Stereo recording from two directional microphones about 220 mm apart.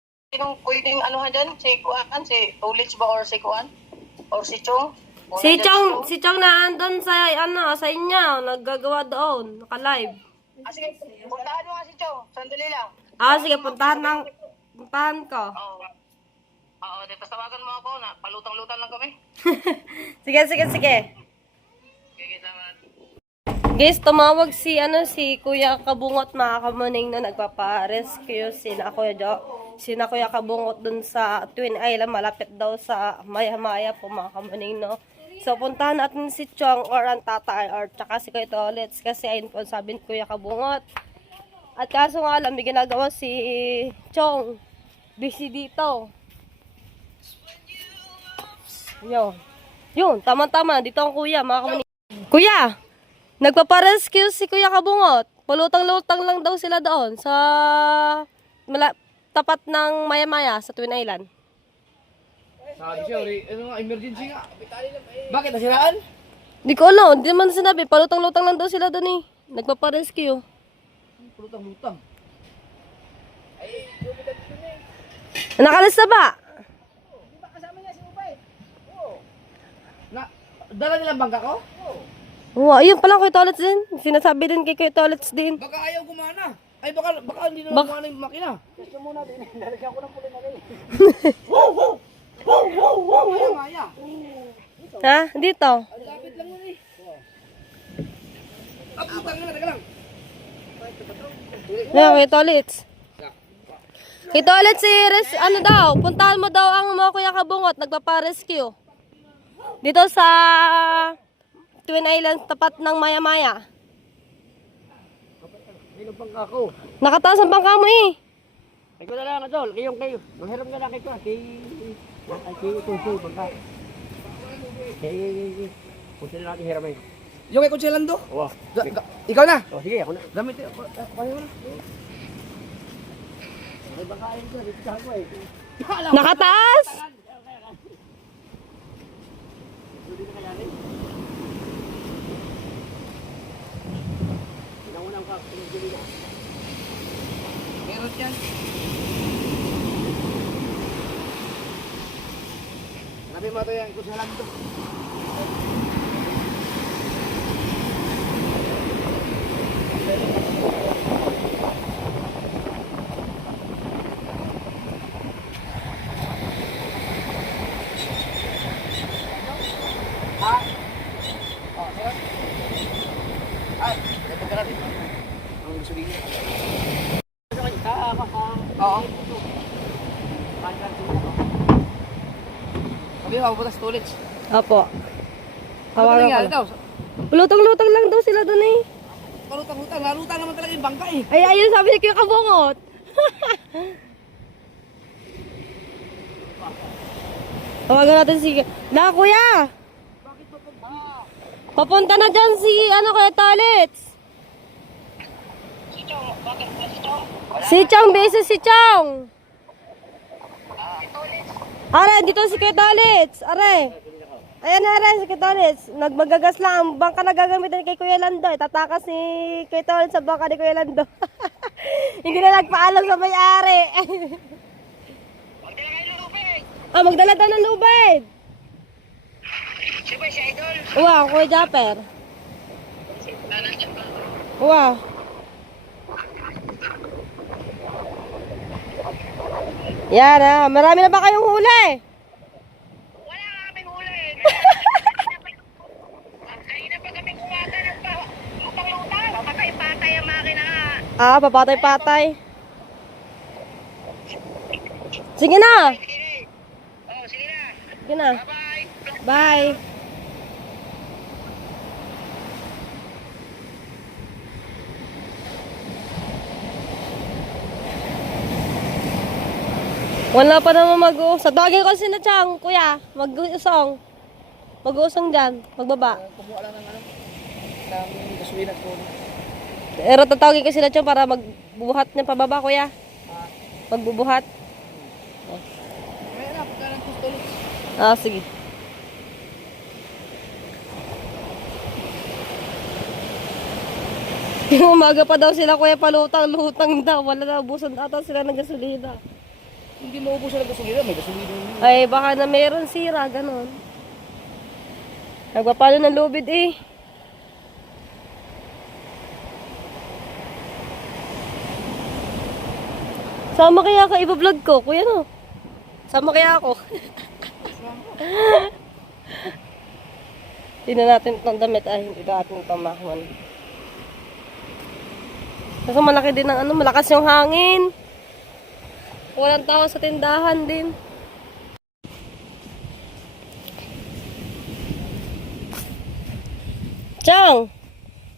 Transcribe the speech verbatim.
Sinong pwedeng anuhan dyan? Si Kuan? Si Ulits ba or si Kuan? Or si Chong? O si Chong, si Chong na andun sa, ano, sa inyo. Naggagawa doon. Naka-live. Ah, sige. Puntahan mo nga si Chong. Sandali lang. Ah, sige. Puntahan ng, puntahan ko. Oo. Oo, tapos tawagan mo ako na palutang-lutang lang kami. Sige, sige, sige. Sige, salamat. Guys, tumawag si ano si Kuya Kabungot mga kamuning na nagpapa-rescue sina Kuya Jo. Sina Kuya Kabungot dun sa Twin Island, malapit daw sa Maya-Maya po mga kamuning no. So puntahan natin si Chong or ang tatay or tsaka si Kuya Tolets kasi ayun po sabi ni Kuya Kabungot. At kaso nga alam, may ginagawa si Chong. Busy dito. Yun. Yun, tama-tama. Dito ang kuya, mga kamuning. Kuya! Nagpaparescue si Kuya Kabungot. Pulutang-lutang lang daw sila doon sa mala, tapat ng Maya-Maya sa Twin Island. Sabi siya, ano nga, emergency nga. Bakit nasiraan? Di ko alam, hindi man sinabi. Palutang-lutang lang daw sila doon eh. Nagpaparescue. Pulutang-lutang? Ay, lumitan dito eh. Nakalis na ba? Hindi ba kasama niya si Upay? Oo. Na, dala nilang bangka ko? Oo. Wow, ayun pala Kuya Tolets din. Sinasabi din kay Kuya Tolets din. Baka ayaw kumana. Ay baka baka hindi na kumana yung makina. Gusto muna din. Nalagyan ko ng puli na rin. Maya. Ha? Dito. Ang lapit lang yun eh. Ah, putang na, teka lang. Yeah, Kuya Tolets. Kuya Tolets, si res, ano daw, puntahan mo daw ang mga Kuya Kabungot, nagpapa-rescue. Dito sa Twin Island, tapat ng Maya-Maya. May bangka ko. Nakataas ang bangka mo eh. Ay ko na lang, Adol. Kayong kayo. Maghiram na lang kayo. Kay... Ay, kayo ito yung bangka. Kay... Kung sila natin hiram eh. Yung kay Conselando? Oo. Ikaw na? O, sige, ako na. Damit eh. Ako na. May bangka ayun ko. Dito sa ako eh. Nakataas? Hindi na kaya rin. Unang-unang ka, pinagdili na. Meron yan. Sabi mo ito yan, kung sa lang ito. Ha? Oh, sarap. Ay, dapat ka natin. Ang gusto dito. Oo. Sabi mo, mapupunta sa Tolets. Opo. Hawakan ko. Lutang-lutang lang daw sila doon eh. Lutang-lutang, lutang naman talaga yung bangka eh. Ay, ayun sabi ni Kuya Kabungot. Tawagan natin si... Na, Kuya! Bakit papunta? Papunta na dyan si, ano, Kuya Talits. Si Chong, bakit ba si Chong? Si Chong, busy si Chong. Are, dito si Kuya Talits. Are. Ayan, are, si Kuya Talits. Nagmagagas lang. Ang bangka na gagamitin kay Kuya Lando. Tatakas ni Kuya Talits sa bangka ni Kuya Lando. Hindi na nagpaalam sa may-ari. Ah, magdala daw ng lubid. Siyempre si Idol. Wow, Kuya Japper. Wow. Yan ah, marami na ba kayong huli? Wala nga kaming huli. Kanina pa kami kumaga ng lutang-lutang. Papatay-patay ang makina. Ah, papatay-patay. Sige na. Sige na. Bye-bye. Bye. Wala pa naman mag-uusong. Tawagin ko si Nachang, Kuya. Mag-uusong. Mag-uusong dyan. Magbaba. Kumuha lang ng ano. Ng gasolina ko. Pero tatawagin ko si Nachang para magbubuhat niya pababa, Kuya. Magbubuhat. Mayroon na, pagka ng pustol. Ah, sige. Umaga pa daw sila, Kuya, palutang-lutang daw. Wala na, ubusan ata sila ng gasolina. Hindi mo ubusan ng gasolina, may gasolina. Ay, baka na meron sira, ganon. Nagpapalo ng lubid eh. Sama kaya ka, iba-vlog ko, Kuya, no? Sama kaya ako. Tingnan natin itong damit. Ay, hindi natin itong makuhan. Kasi malaki din ang ano, malakas yung hangin. Walang tao sa tindahan din. Chong!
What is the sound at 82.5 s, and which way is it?
A woman's voice, 15° left (ahead or behind).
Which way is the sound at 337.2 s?
30° left (ahead or behind).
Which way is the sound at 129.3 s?
5° left (ahead or behind).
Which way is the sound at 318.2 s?
15° right (ahead or behind).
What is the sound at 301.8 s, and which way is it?
Speech, centre (ahead or behind).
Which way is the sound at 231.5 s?
20° right (ahead or behind).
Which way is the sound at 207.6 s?
15° right (ahead or behind).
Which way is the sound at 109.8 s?
15° left (ahead or behind).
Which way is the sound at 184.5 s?
35° right (ahead or behind).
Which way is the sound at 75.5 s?
10° left (ahead or behind).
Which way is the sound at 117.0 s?
30° left (ahead or behind).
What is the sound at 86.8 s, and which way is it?
A man's voice, 30° left (ahead or behind).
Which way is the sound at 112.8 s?
25° left (ahead or behind).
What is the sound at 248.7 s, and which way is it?
Vehicle, 10° right (ahead or behind).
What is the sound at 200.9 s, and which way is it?
Boat, 20° right (ahead or behind).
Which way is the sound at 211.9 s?
15° right (ahead or behind).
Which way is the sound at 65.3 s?
10° left (ahead or behind).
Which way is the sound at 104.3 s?
15° left (ahead or behind).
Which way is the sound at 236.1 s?
45° right (ahead or behind).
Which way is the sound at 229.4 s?
40° right (ahead or behind).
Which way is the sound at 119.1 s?
Centre (ahead or behind).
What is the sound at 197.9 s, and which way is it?
Speech, 30° right (ahead or behind).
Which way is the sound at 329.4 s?
40° left (ahead or behind).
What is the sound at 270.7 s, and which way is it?
Speech, 5° right (ahead or behind).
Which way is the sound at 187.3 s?
40° right (ahead or behind).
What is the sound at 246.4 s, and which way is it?
Vehicle, centre (ahead or behind).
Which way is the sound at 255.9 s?
30° right (ahead or behind).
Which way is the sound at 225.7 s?
30° right (ahead or behind).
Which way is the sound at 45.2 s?
10° left (ahead or behind).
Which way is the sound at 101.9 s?
25° left (ahead or behind).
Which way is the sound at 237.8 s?
30° right (ahead or behind).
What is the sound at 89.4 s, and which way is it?
Speech, 20° right (ahead or behind).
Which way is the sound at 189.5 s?
5° right (ahead or behind).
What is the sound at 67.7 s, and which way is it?
A woman's voice, 20° left (ahead or behind).